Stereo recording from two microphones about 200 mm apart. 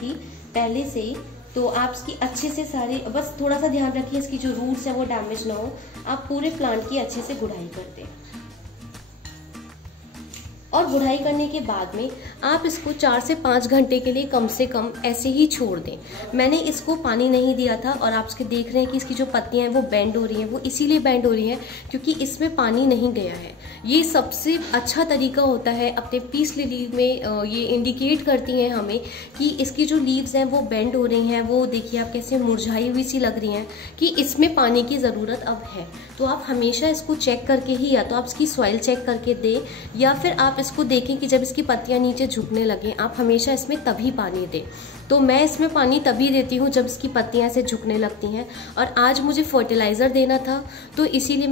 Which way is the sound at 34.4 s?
45° left (ahead or behind).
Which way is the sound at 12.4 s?
60° left (ahead or behind).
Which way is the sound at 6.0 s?
40° left (ahead or behind).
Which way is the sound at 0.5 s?
40° left (ahead or behind).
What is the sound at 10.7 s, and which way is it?
A woman's voice, 35° left (ahead or behind).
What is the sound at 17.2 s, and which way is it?
A woman's voice, 55° left (ahead or behind).